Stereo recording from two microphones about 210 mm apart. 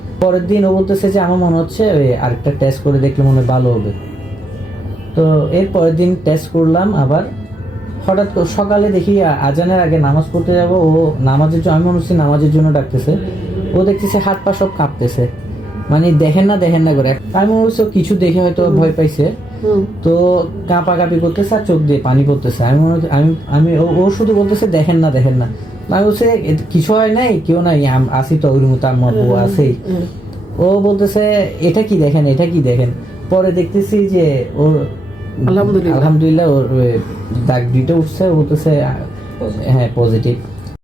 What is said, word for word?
পরের দিন ও বলতেছে যে আমার মনে হচ্ছে ওই আরেকটা টেস্ট করে দেখলে মনে হয় ভালো হবে। তো এর পরের দিন টেস্ট করলাম আবার, হঠাৎ সকালে দেখি আজানের আগে নামাজ পড়তে যাব, ও নামাজের জন্য, আমি মনে হচ্ছি নামাজের জন্য ডাকতেছে, ও দেখতেছে হাত পা সব কাঁপতেছে, মানে দেখেন না দেখেন না করে। আমি মনে হচ্ছে কিছু দেখে হয়তো ভয় পাইছে, তো কাঁপা কাঁপি করতেছে আর চোখ দিয়ে পানি পড়তেছে। আমি মনে আমি আমি ও শুধু বলতেছে দেখেন না দেখেন না। আমি বলছে কিছু হয় নাই, কেউ নাই, আসি তো ওই মতো আমার বউ আছেই। ও বলতেছে এটা কি দেখেন এটা কি দেখেন। পরে দেখতেছি যে ওর আলহামদুলিল্লাহ আলহামদুলিল্লাহ ওর দাগ দুটো উঠছে, বলতেছে হ্যাঁ পজিটিভ।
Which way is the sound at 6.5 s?
25° left (ahead or behind).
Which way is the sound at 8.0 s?
20° left (ahead or behind).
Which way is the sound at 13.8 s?
20° left (ahead or behind).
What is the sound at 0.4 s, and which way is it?
Speech, 20° left (ahead or behind).